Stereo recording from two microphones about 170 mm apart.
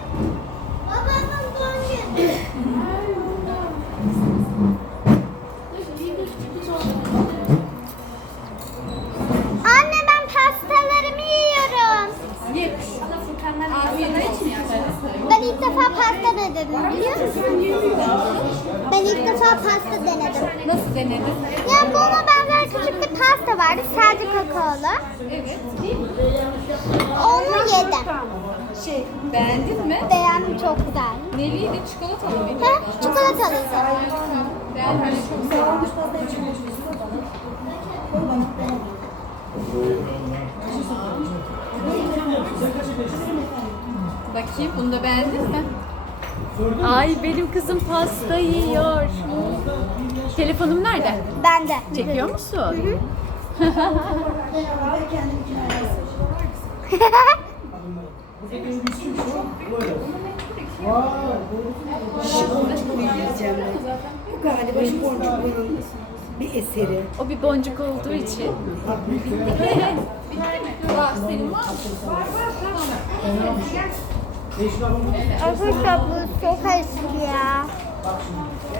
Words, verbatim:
Babamın doğum günü. Anne ben pastalarımı yiyorum. Ye. Ben ilk defa pasta denedim biliyor musun? Ben ilk defa pasta denedim. Nasıl denedin? Ya buna benzer küçük bir pasta vardı. Sadece kakaolu. Evet. Onu yedim. Şey, beğendin mi? Beğendim, çok güzel. Neliydi? Çikolatalı mıydı? Ha, çikolatalıydı. Beğendim, çok sevinmiş pasta için. Bakayım, bunu da beğendin mi? Ay benim kızım pasta yiyor. Telefonum nerede? Bende. Çekiyor musun? Hı hı. Bu galiba şu boncukların bir eseri. O bir boncuk olduğu için. Bitti mi? Var, senin var mı? Var, var, tamam. Arkadaşlar bu çok eski ya.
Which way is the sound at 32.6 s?
25° left (ahead or behind).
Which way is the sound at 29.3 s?
50° left (ahead or behind).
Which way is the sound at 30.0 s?
25° left (ahead or behind).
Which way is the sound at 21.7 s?
20° left (ahead or behind).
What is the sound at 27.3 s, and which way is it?
A child's voice, 20° left (ahead or behind).